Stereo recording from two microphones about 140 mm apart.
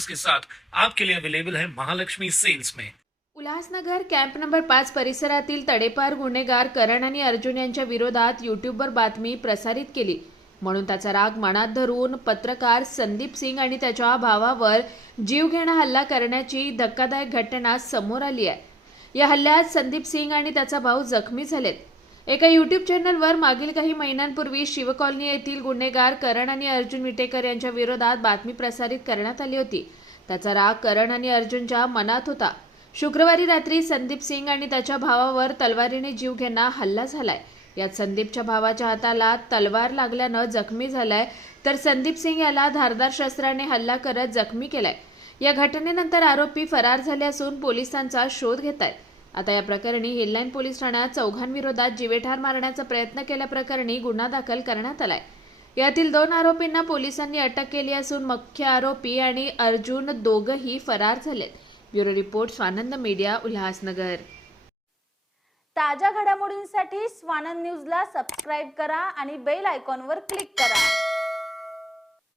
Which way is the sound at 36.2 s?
25° left (ahead or behind).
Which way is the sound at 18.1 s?
25° left (ahead or behind).